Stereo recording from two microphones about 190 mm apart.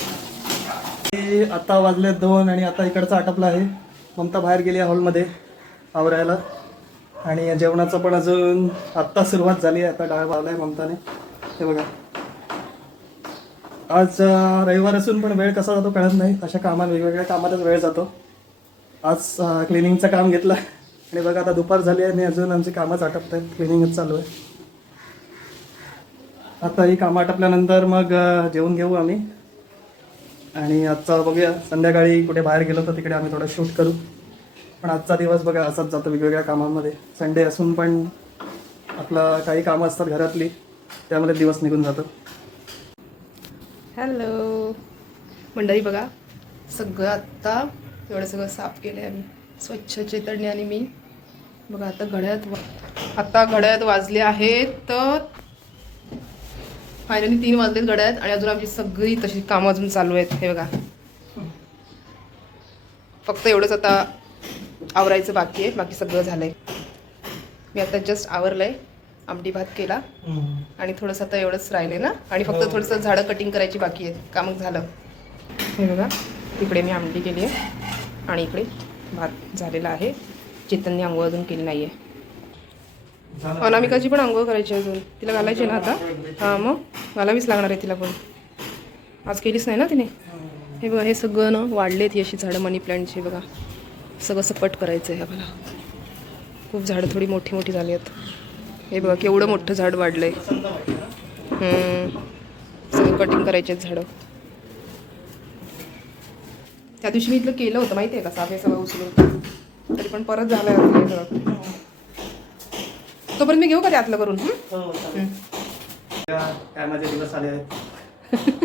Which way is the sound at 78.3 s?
Centre (ahead or behind).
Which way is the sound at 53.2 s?
5° right (ahead or behind).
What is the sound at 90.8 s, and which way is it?
Speech, 10° right (ahead or behind).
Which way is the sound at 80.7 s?
Centre (ahead or behind).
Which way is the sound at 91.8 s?
10° right (ahead or behind).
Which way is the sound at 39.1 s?
10° right (ahead or behind).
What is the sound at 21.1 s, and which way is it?
A man's voice, 5° right (ahead or behind).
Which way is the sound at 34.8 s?
10° right (ahead or behind).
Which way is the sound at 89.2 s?
5° right (ahead or behind).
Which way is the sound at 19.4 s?
10° right (ahead or behind).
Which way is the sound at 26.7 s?
10° right (ahead or behind).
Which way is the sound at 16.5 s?
5° right (ahead or behind).